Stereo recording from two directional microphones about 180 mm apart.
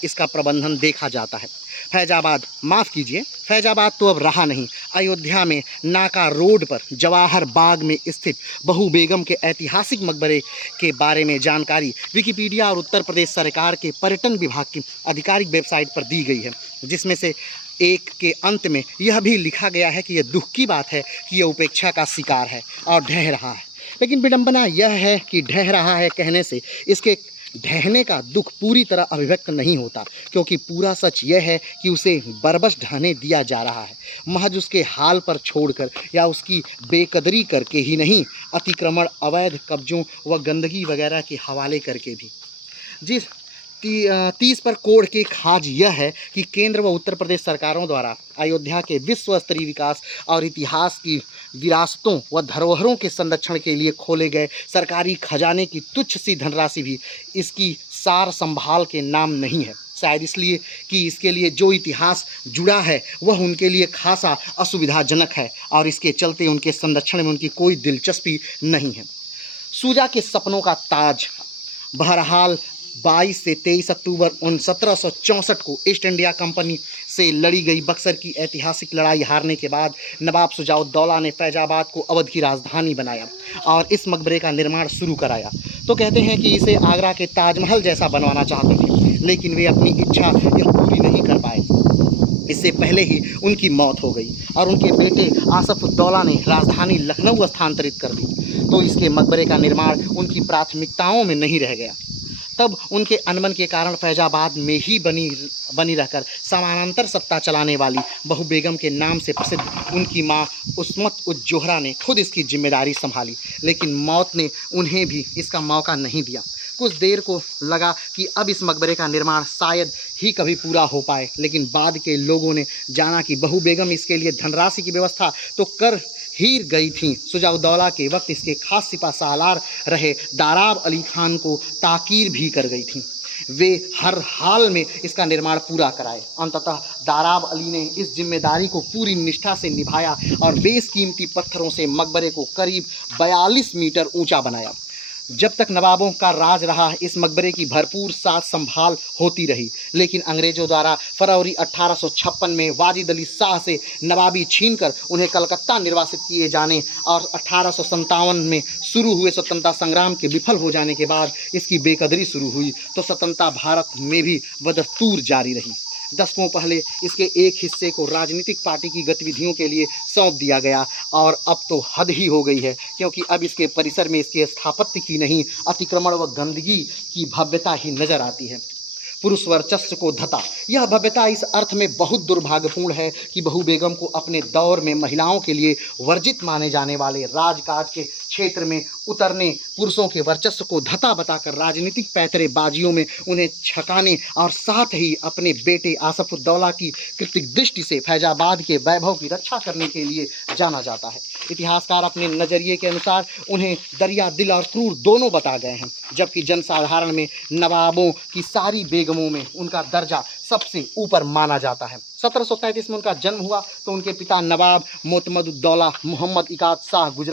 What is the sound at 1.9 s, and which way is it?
Speech, 45° left (ahead or behind).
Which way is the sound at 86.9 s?
45° left (ahead or behind).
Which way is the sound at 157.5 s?
40° left (ahead or behind).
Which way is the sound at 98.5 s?
25° left (ahead or behind).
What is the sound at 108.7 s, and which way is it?
Speech, 50° left (ahead or behind).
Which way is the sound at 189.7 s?
25° left (ahead or behind).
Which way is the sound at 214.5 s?
45° left (ahead or behind).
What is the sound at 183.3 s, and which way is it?
Speech, 25° left (ahead or behind).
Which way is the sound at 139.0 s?
35° left (ahead or behind).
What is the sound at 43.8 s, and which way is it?
Speech, 60° left (ahead or behind).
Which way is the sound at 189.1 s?
10° left (ahead or behind).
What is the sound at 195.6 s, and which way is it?
Speech, 50° left (ahead or behind).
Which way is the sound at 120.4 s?
35° left (ahead or behind).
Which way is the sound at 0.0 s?
45° left (ahead or behind).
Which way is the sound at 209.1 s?
5° right (ahead or behind).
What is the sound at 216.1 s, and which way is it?
Speech, 20° left (ahead or behind).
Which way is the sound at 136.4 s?
10° left (ahead or behind).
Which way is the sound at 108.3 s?
50° left (ahead or behind).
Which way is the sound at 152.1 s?
30° left (ahead or behind).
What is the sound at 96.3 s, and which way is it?
Speech, 35° left (ahead or behind).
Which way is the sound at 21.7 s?
40° left (ahead or behind).